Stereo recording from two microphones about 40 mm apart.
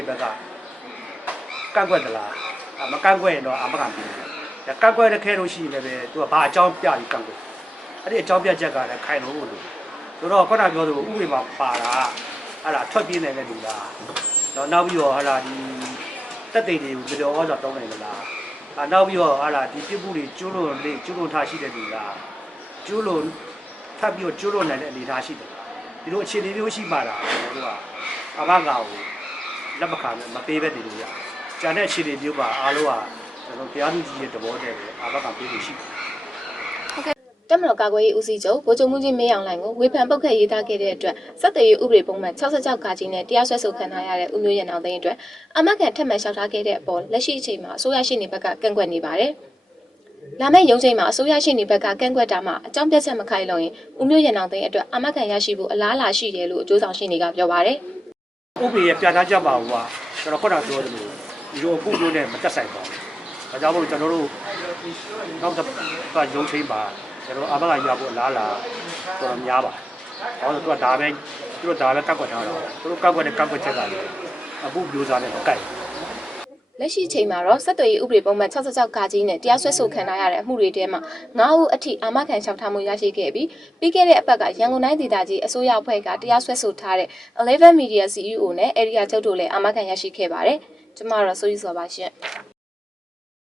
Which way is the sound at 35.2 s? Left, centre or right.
Centre.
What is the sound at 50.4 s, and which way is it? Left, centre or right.
A woman's voice, centre.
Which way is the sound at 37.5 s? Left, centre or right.
Centre.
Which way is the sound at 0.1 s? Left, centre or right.
Centre.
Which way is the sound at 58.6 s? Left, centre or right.
Centre.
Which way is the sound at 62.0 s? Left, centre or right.
Centre.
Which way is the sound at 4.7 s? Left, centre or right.
Centre.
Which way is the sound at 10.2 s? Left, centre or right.
Centre.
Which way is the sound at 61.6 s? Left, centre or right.
Centre.